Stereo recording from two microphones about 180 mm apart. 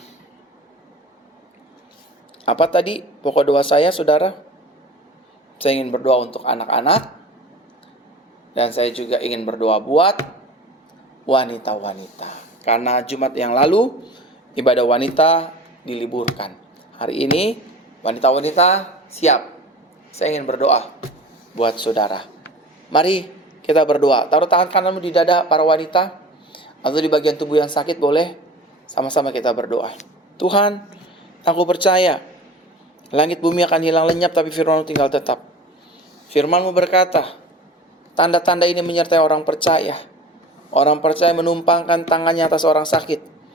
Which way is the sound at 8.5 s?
35° left (ahead or behind).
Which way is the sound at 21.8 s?
25° left (ahead or behind).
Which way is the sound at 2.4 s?
30° left (ahead or behind).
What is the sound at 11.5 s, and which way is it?
A man's voice, 30° left (ahead or behind).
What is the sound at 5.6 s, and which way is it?
Speech, 30° left (ahead or behind).